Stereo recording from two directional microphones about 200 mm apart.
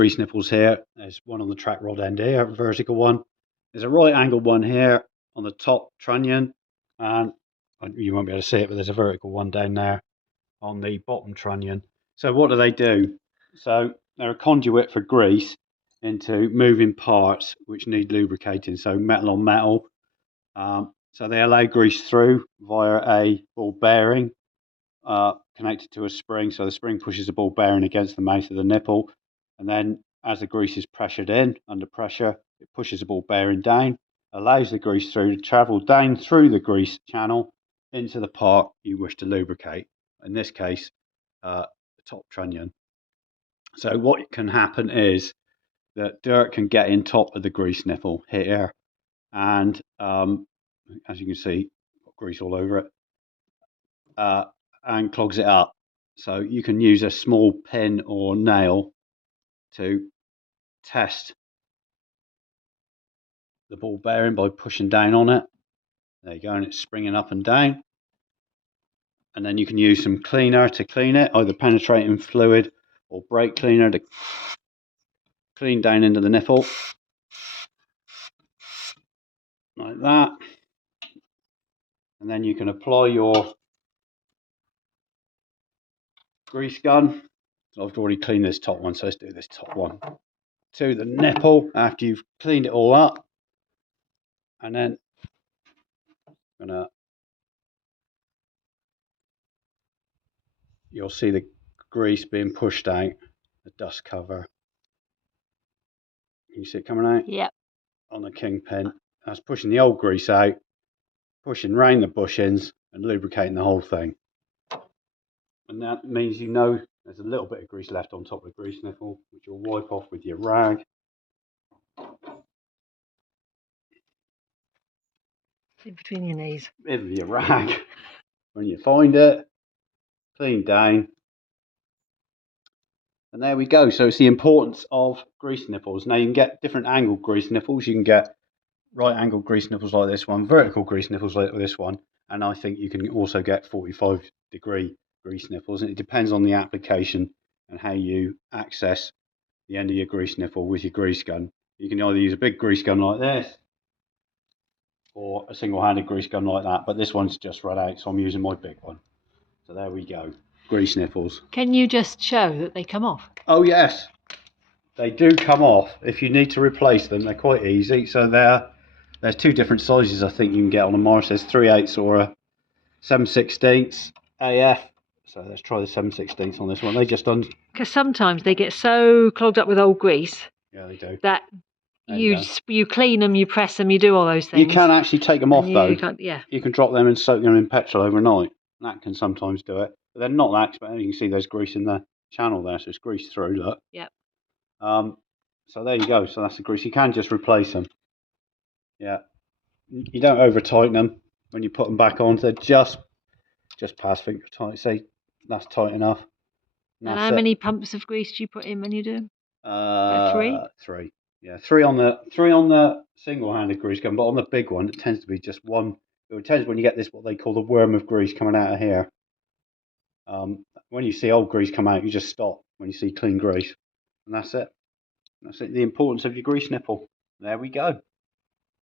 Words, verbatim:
Three sniffles here. There's one on the track rod end here, a vertical one. There's a right angled one here on the top trunnion, and you won't be able to see it, but there's a vertical one down there on the bottom trunnion. So what do they do? So they're a conduit for grease into moving parts which need lubricating, so metal on metal. Um, so they allow grease through via a ball bearing uh, connected to a spring. So the spring pushes the ball bearing against the mouth of the nipple, and then as the grease is pressured in under pressure, it pushes the ball bearing down, allows the grease through to travel down through the grease channel into the part you wish to lubricate, in this case uh, the top trunnion. So what can happen is that dirt can get in top of the grease nipple here, and um, as you can see, got grease all over it, uh, and clogs it up. So you can use a small pin or nail to test the ball bearing by pushing down on it. There you go, and it's springing up and down. And then you can use some cleaner to clean it, either penetrating fluid or brake cleaner to clean down into the nipple, like that. And then you can apply your grease gun. I've already cleaned this top one, so let's do this top one to the nipple after you've cleaned it all up. And then I'm gonna, you'll see the grease being pushed out, the dust cover. You see it coming out? Yep. On the kingpin. That's pushing the old grease out, pushing round the bushings and lubricating the whole thing. And that means you know there's a little bit of grease left on top of the grease nipple, which you'll wipe off with your rag. In between your knees. With your rag. When you find it, clean down. And there we go. So it's the importance of grease nipples. Now you can get different angled grease nipples. You can get right angled grease nipples like this one, vertical grease nipples like this one, and I think you can also get forty-five degree grease nipples. And it depends on the application and how you access the end of your grease nipple with your grease gun. You can either use a big grease gun like this or a single-handed grease gun like that, but this one's just run out, so I'm using my big one. So there we go. Grease nipples. Can you just show that they come off? Oh yes, they do come off. If you need to replace them, they're quite easy. So there, there's two different sizes I think you can get on the Morris. There's three eighths or a seven sixteenths A F. So let's try the seven sixteenths on this one. They just un. Because sometimes they get so clogged up with old grease. Yeah, they do. That there you you, you clean them, you press them, you do all those things. You can actually take them off you, though. You can't, yeah. You can drop them and soak them in petrol overnight. That can sometimes do it. But they're not that expensive. You can see there's grease in the channel there, so it's greased through, look. Yep. Um, so there you go. So that's the grease. You can just replace them. Yeah. You don't over tighten them when you put them back on. They're just just past finger tight. Say that's tight enough. And, and how it. many pumps of grease do you put in when you do them? Uh, three. Three. Yeah, three on the three on the single-handed grease gun, but on the big one it tends to be just one. It tends when you get this what they call the worm of grease coming out of here. Um, when you see old grease come out, you just stop when you see clean grease, and that's it. That's it. The importance of your grease nipple. There we go.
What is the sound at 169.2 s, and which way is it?
Speech, 45° left (ahead or behind).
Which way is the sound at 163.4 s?
55° left (ahead or behind).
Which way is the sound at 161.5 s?
Centre (ahead or behind).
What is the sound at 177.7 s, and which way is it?
Speech, centre (ahead or behind).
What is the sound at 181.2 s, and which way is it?
Speech, centre (ahead or behind).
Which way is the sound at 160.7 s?
55° left (ahead or behind).